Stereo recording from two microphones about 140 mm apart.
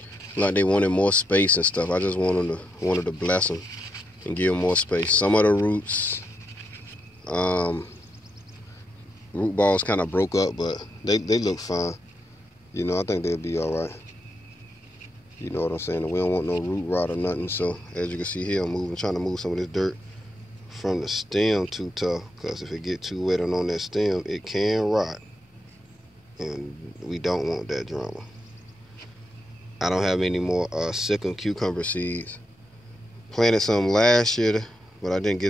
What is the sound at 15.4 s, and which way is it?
Speech, 15° left (ahead or behind).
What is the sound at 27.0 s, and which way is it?
Speech, centre (ahead or behind).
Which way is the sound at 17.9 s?
10° left (ahead or behind).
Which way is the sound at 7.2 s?
10° left (ahead or behind).